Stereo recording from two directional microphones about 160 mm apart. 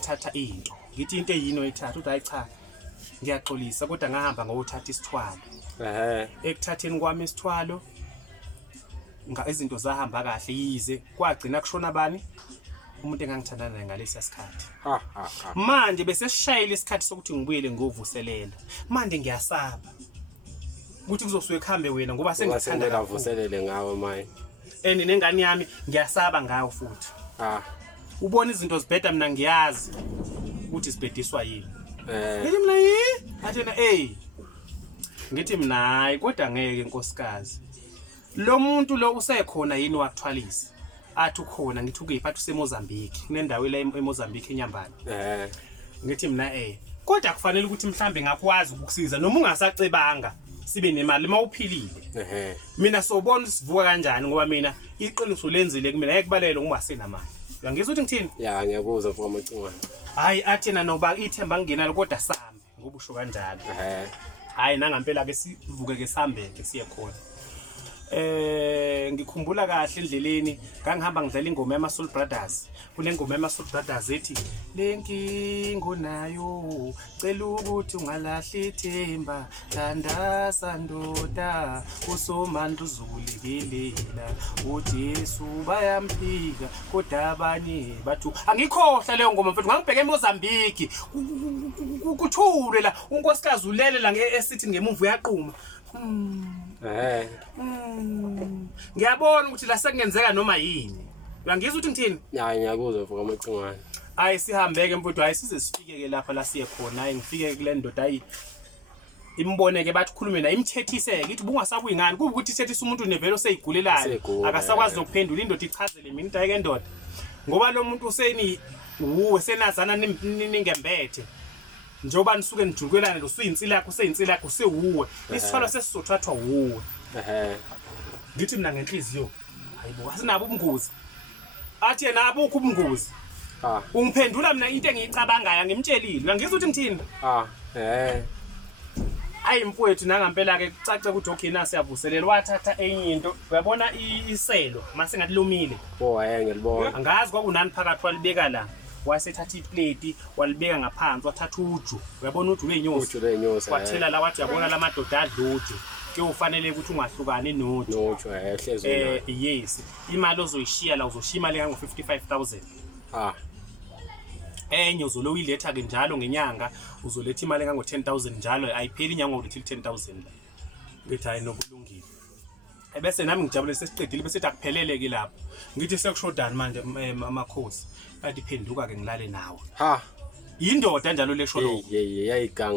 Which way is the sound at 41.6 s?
20° left (ahead or behind).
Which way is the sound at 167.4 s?
10° left (ahead or behind).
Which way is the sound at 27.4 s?
Centre (ahead or behind).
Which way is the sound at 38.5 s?
15° left (ahead or behind).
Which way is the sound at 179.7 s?
5° left (ahead or behind).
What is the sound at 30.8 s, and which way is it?
Speech, 15° left (ahead or behind).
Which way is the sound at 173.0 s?
10° left (ahead or behind).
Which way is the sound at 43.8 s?
10° left (ahead or behind).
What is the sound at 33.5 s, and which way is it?
Speech, 20° left (ahead or behind).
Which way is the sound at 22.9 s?
Centre (ahead or behind).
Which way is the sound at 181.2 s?
5° left (ahead or behind).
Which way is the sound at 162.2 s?
5° left (ahead or behind).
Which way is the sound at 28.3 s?
15° left (ahead or behind).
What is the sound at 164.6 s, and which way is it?
Speech, 10° left (ahead or behind).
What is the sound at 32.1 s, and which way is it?
Speech, centre (ahead or behind).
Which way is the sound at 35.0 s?
20° left (ahead or behind).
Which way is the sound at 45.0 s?
Centre (ahead or behind).